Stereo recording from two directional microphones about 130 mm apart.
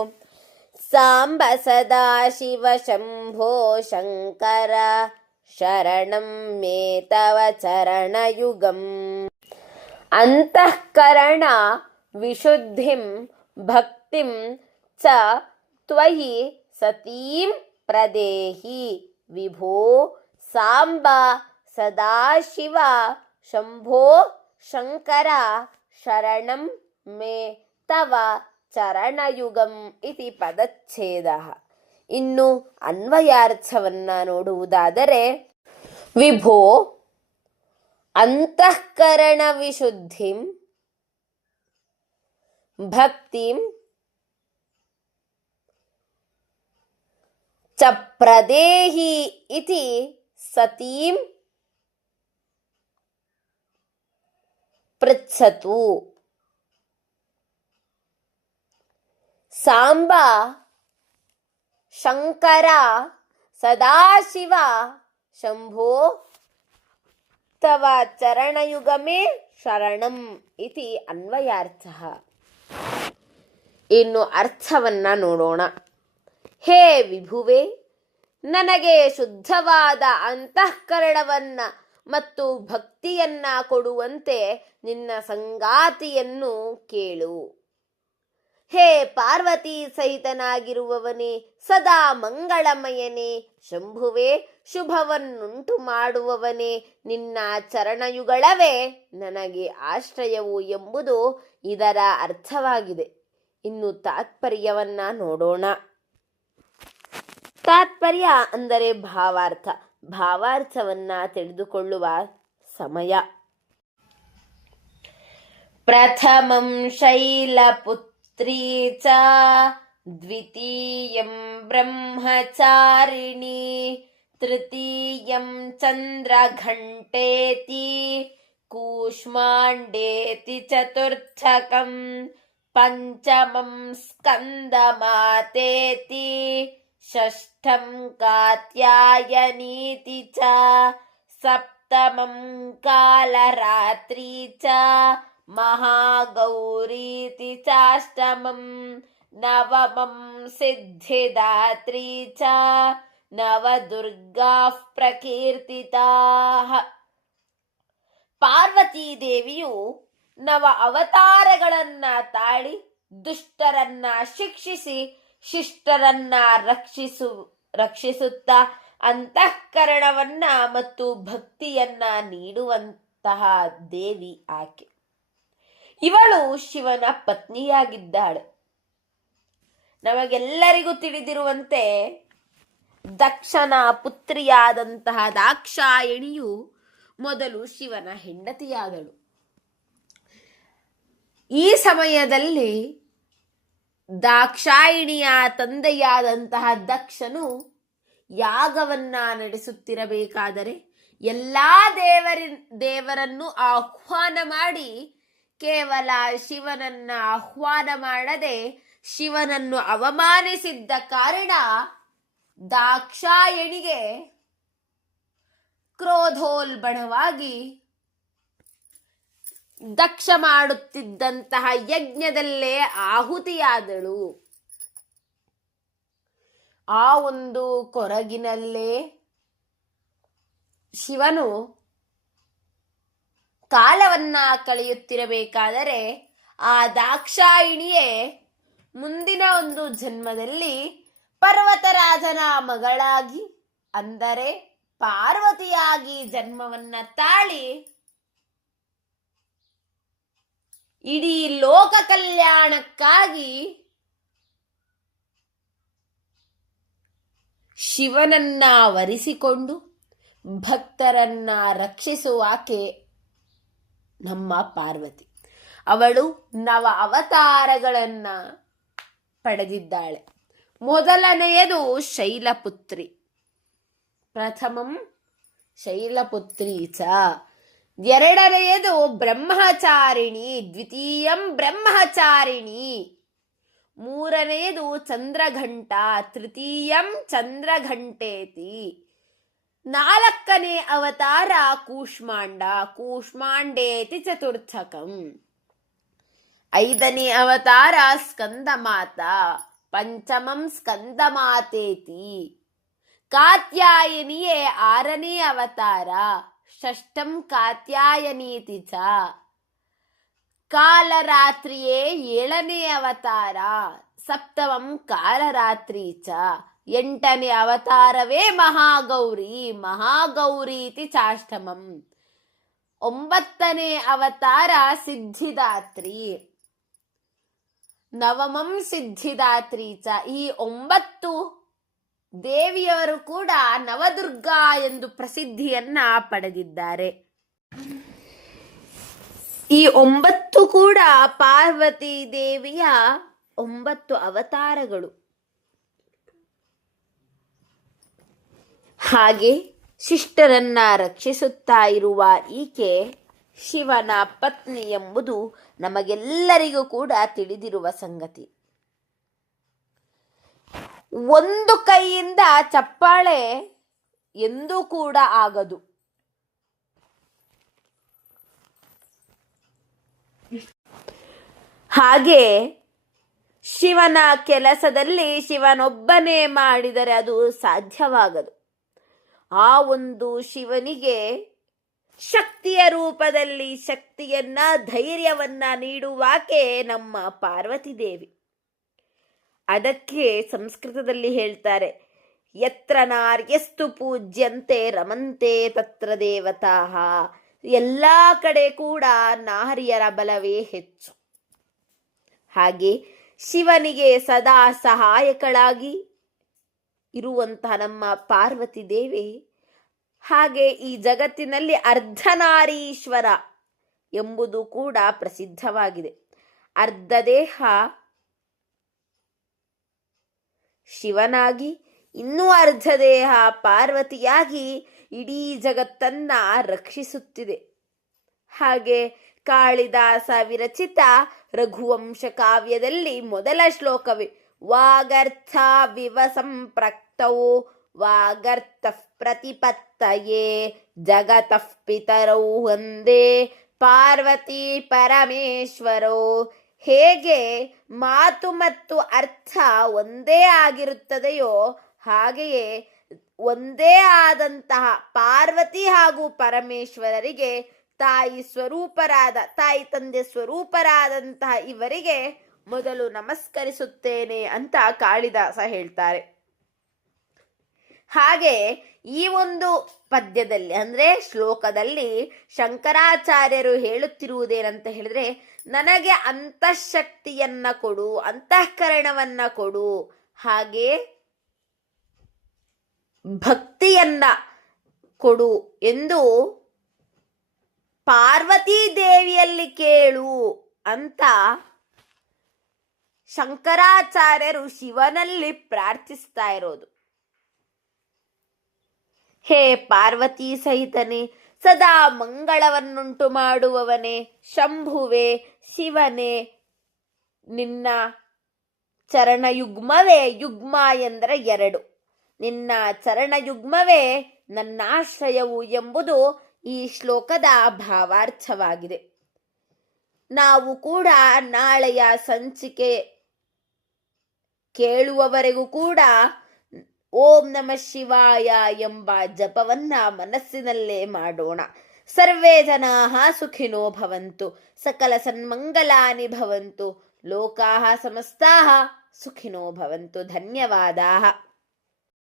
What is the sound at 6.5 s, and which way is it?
Speech, 30° right (ahead or behind).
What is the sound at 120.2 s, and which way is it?
Speech, 45° right (ahead or behind).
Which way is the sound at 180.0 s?
50° right (ahead or behind).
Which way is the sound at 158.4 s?
45° right (ahead or behind).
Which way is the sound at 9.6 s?
10° left (ahead or behind).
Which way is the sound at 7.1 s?
5° left (ahead or behind).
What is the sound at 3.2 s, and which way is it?
Speech, 25° right (ahead or behind).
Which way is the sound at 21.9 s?
15° left (ahead or behind).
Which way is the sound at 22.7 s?
20° left (ahead or behind).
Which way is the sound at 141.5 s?
50° right (ahead or behind).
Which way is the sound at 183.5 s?
20° right (ahead or behind).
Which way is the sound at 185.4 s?
Centre (ahead or behind).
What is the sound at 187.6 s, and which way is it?
A woman's voice, 30° right (ahead or behind).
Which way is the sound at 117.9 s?
45° right (ahead or behind).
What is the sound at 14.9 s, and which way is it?
A woman's voice, centre (ahead or behind).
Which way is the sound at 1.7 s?
30° right (ahead or behind).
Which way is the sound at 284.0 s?
15° right (ahead or behind).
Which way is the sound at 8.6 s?
20° right (ahead or behind).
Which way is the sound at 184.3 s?
Centre (ahead or behind).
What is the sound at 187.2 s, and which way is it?
A woman's voice, 15° right (ahead or behind).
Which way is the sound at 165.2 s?
45° right (ahead or behind).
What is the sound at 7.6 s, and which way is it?
Music, 5° left (ahead or behind).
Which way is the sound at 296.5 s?
25° right (ahead or behind).